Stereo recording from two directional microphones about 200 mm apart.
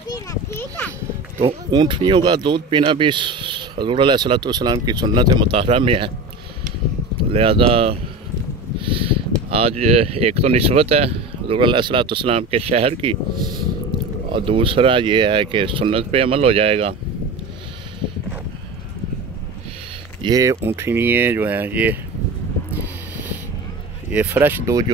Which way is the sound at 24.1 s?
10° right (ahead or behind).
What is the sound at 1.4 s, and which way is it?
Speech, 25° right (ahead or behind).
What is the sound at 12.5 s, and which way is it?
Speech, 30° right (ahead or behind).